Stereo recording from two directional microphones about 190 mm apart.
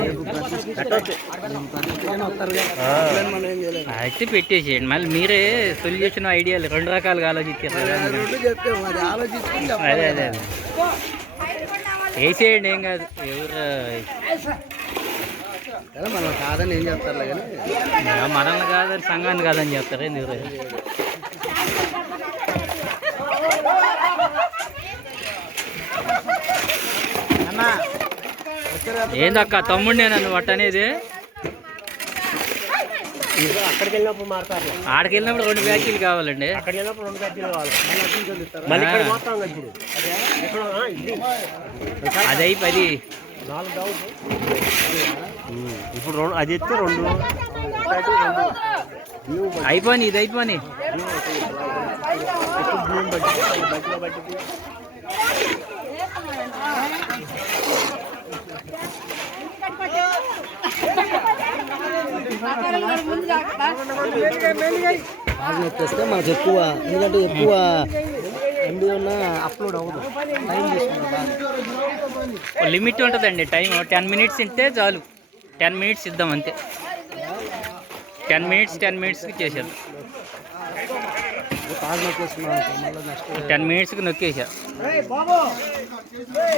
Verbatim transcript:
అయితే పెట్టేసేయండి. మళ్ళీ మీరే సొల్యూషన్ ఐడియాలు రెండు రకాలుగా ఆలోచించారు. అదే అదే అదే వేసేయండి, ఏం కాదు. ఎవరు మనం కాదని ఏం చెప్తారు కానీ మనల్ని కాదని సంఘాన్ని కాదని చెప్తారు. ఎందుకు ఏందక్క తమ్ముడినే నన్ను పట్టనేది? అక్కడికి వెళ్ళినప్పుడు మారుతారు. ఆడికి వెళ్ళినప్పుడు రెండు బ్యాచీలు కావాలండి. అక్కడికి వెళ్ళినప్పుడు రెండు బ్యాచీలు కావాలి. అది అయి పది ఇప్పుడు రెండు అది ఎత్తే రెండు అయిపోయి ఇది అయిపోయి తెస్తే మనకు ఎక్కువ, ఎందుకంటే ఎక్కువ ఎంబీ ఉన్నా అప్లోడ్ అవ్వదు. టైం లిమిట్ ఉంటుందండి. టైం టెన్ మినిట్స్ ఇస్తే చాలు. టెన్ మినిట్స్ ఇద్దాం అంతే. టెన్ మినిట్స్ టెన్ మినిట్స్కి చేసాను. టెన్ మినిట్స్కి నొక్కేసా.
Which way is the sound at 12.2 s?
10° left (ahead or behind).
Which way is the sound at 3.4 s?
15° left (ahead or behind).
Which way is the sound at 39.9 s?
35° right (ahead or behind).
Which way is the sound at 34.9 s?
10° left (ahead or behind).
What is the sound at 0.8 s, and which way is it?
Speech, 10° left (ahead or behind).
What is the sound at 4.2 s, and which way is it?
Speech, centre (ahead or behind).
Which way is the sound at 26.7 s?
40° right (ahead or behind).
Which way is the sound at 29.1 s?
5° left (ahead or behind).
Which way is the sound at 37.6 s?
45° right (ahead or behind).